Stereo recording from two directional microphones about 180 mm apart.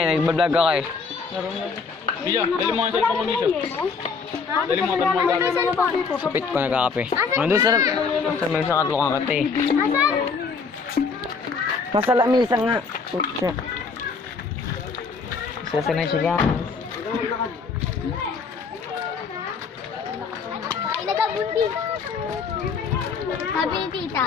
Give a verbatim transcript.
Nag-vlog ka kay. Biya, dali mo nga sa ipang komisyo. Dali mo nga mo. Sapit ko nagkakape. Nandun sa... Sa may isang katlukan kate. Nasa lamisa nga. Sasa na siya. Nagabundi. Sabi ni tita.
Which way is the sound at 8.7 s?
15° left (ahead or behind).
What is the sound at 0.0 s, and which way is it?
Speech, centre (ahead or behind).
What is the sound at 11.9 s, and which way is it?
Speech, 35° right (ahead or behind).